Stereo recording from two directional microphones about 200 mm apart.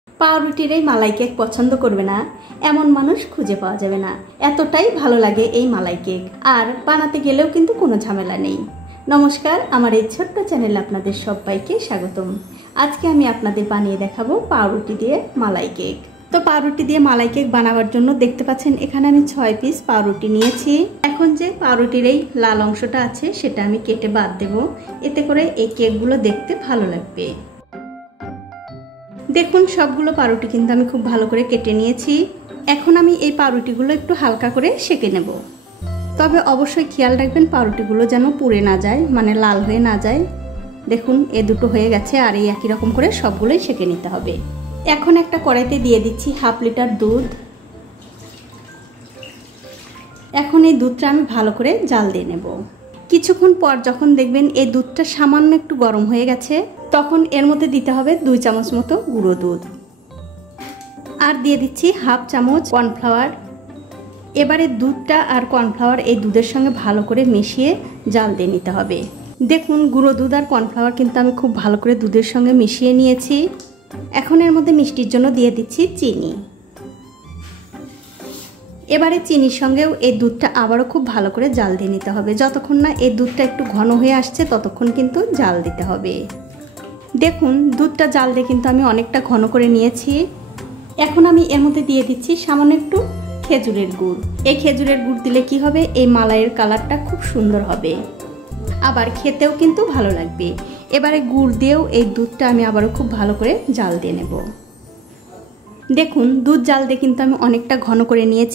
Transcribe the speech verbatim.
পাউরুটির এই মালাই কেক পছন্দ করবে না এমন মানুষ খুঁজে পাওয়া যাবে না, এতটাই ভালো লাগে এই মালাই কেক। আর বানাতে গেলেও কিন্তু কোনো ঝামেলা নেই। নমস্কার, আমার এই ছোট্ট চ্যানেলে আপনাদের সবাইকে স্বাগতম। আজকে আমি আপনাদের বানিয়ে দেখাবো পাউরুটি দিয়ে মালাই কেক। তো পাউরুটি দিয়ে মালাই কেক বানাবার জন্য দেখতে পাচ্ছেন এখানে আমি ছয় পিস পাউরুটি নিয়েছি। এখন যে পাউরুটির এই লাল অংশটা আছে সেটা আমি কেটে বাদ দেব, এতে করে এই কেকগুলো দেখতে ভালো লাগবে। দেখুন সবগুলো পাউরুটি কিন্তু আমি খুব ভালো করে কেটে নিয়েছি। এখন আমি এই পাউরুটিগুলো একটু হালকা করে সেঁকে নেব। তবে অবশ্যই খেয়াল রাখবেন পাউরুটিগুলো যেন পুড়ে না যায়, মানে লাল হয়ে না যায়। দেখুন এ দুটো হয়ে গেছে, আর এই একই রকম করে সবগুলোই সেঁকে নিতে হবে। এখন একটা কড়াইতে দিয়ে দিচ্ছি হাফ লিটার দুধ। এখন এই দুধটা আমি ভালো করে জাল দিয়ে নেব। কিছুক্ষণ পর যখন দেখবেন এই দুধটা সামান্য একটু গরম হয়ে গেছে, তখন এর মধ্যে দিতে হবে দুই চামচ মতো গুঁড়ো দুধ, আর দিয়ে দিচ্ছি হাফ চামচ কর্নফ্লাওয়ার। এবারে দুধটা আর কর্নফ্লাওয়ার এই দুধের সঙ্গে ভালো করে মিশিয়ে জাল দিয়ে নিতে হবে। দেখুন গুঁড়ো দুধ আর কর্নফ্লাওয়ার কিন্তু আমি খুব ভালো করে দুধের সঙ্গে মিশিয়ে নিয়েছি। এখন এর মধ্যে মিষ্টির জন্য দিয়ে দিচ্ছি চিনি। এবারে চিনির সঙ্গেও এই দুধটা আবারও খুব ভালো করে জাল দিয়ে নিতে হবে। যতক্ষণ না এই দুধটা একটু ঘন হয়ে আসছে ততক্ষণ কিন্তু জাল দিতে হবে। দেখুন দুধটা জাল দিয়ে কিন্তু আমি অনেকটা ঘন করে নিয়েছি। এখন আমি এর মধ্যে দিয়ে দিচ্ছি সামান্য একটু খেজুরের গুড়। এই খেজুরের গুড় দিলে কি হবে, এই মালাইয়ের কালারটা খুব সুন্দর হবে, আবার খেতেও কিন্তু ভালো লাগবে। এবারে গুড় দিয়েও এই দুধটা আমি আবারও খুব ভালো করে জাল দিয়ে নেব। দেখুন দুধ জাল দিয়ে কিন্তু আমি অনেকটা ঘন করে নিয়েছি।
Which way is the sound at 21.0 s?
45° right (ahead or behind).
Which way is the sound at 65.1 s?
40° right (ahead or behind).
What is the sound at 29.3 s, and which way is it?
A woman's voice, 45° right (ahead or behind).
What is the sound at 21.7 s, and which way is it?
A woman's voice, 50° right (ahead or behind).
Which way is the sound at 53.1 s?
45° right (ahead or behind).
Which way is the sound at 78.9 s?
40° right (ahead or behind).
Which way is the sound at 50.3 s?
25° right (ahead or behind).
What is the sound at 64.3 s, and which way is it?
A woman's voice, 40° right (ahead or behind).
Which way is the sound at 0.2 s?
25° right (ahead or behind).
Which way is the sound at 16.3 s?
35° right (ahead or behind).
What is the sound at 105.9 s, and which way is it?
A woman's voice, 35° right (ahead or behind).